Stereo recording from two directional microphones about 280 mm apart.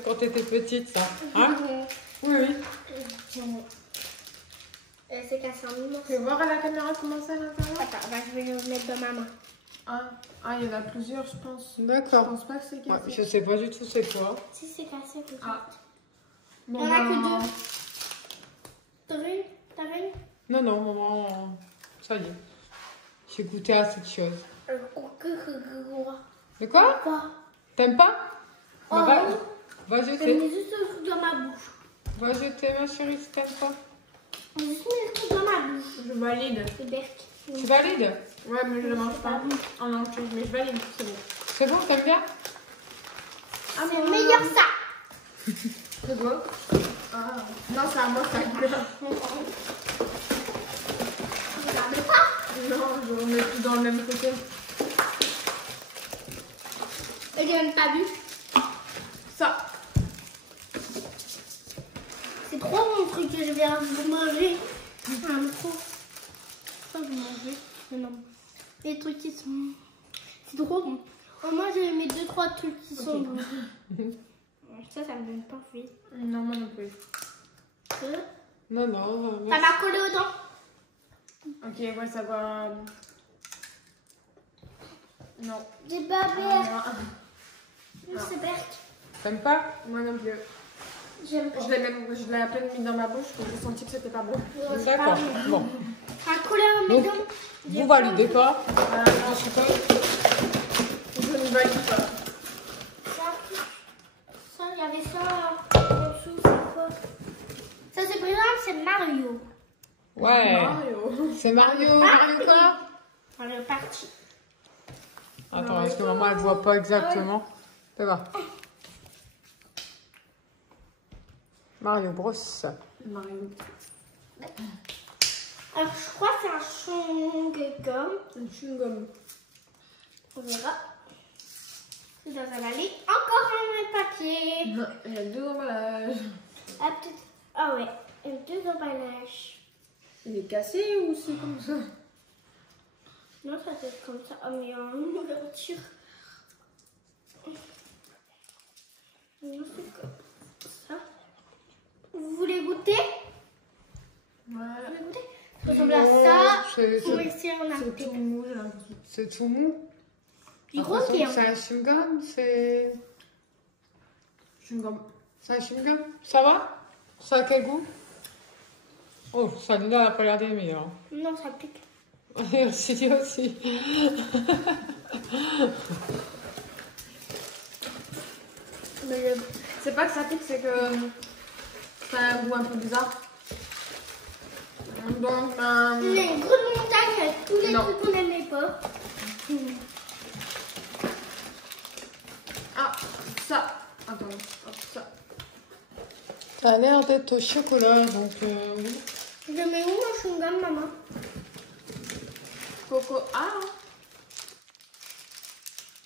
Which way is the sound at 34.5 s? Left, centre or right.
Centre.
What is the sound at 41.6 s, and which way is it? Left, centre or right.
Speech, left.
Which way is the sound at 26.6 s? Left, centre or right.
Left.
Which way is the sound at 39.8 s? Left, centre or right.
Centre.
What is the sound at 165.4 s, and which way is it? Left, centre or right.
A woman's voice, left.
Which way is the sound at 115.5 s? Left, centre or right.
Left.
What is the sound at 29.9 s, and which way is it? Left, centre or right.
Speech, left.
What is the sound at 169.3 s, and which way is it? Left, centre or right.
A woman's voice, left.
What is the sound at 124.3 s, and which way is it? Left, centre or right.
Finger snapping, centre.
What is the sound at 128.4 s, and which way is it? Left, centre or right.
Speech, centre.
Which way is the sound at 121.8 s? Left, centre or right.
Centre.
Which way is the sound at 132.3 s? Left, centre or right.
Centre.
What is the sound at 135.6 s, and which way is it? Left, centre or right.
A woman's voice, centre.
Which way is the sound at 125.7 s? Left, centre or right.
Centre.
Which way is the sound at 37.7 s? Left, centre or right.
Left.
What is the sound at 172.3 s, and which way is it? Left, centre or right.
A woman's voice, left.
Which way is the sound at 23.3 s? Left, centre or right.
Left.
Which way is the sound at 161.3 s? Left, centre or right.
Left.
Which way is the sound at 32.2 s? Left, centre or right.
Left.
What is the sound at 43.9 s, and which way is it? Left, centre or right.
A child's voice, centre.